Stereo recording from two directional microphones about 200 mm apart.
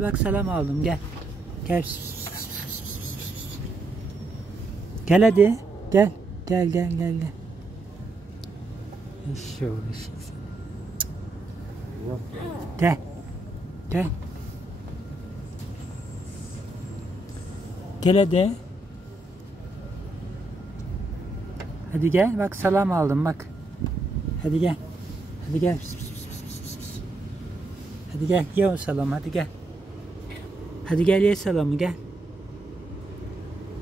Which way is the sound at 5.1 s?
5° right (ahead or behind).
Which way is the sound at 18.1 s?
35° left (ahead or behind).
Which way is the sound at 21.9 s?
10° right (ahead or behind).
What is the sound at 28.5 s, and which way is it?
Speech, 5° right (ahead or behind).